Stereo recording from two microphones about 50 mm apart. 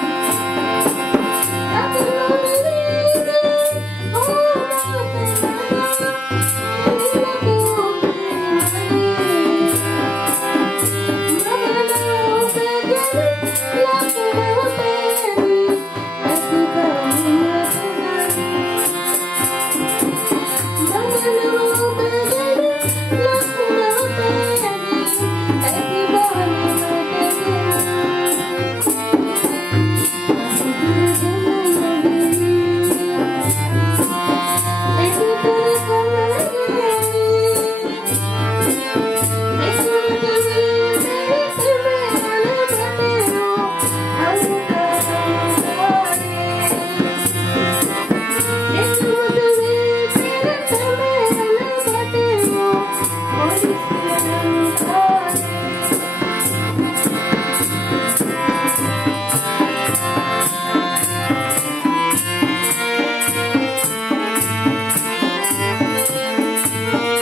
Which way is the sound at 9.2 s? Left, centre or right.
Centre.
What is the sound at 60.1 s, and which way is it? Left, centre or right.
Music, centre.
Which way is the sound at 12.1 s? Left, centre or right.
Centre.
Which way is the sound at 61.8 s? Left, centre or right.
Centre.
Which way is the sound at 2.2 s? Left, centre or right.
Centre.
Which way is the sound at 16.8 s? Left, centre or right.
Right.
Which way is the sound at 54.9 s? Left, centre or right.
Right.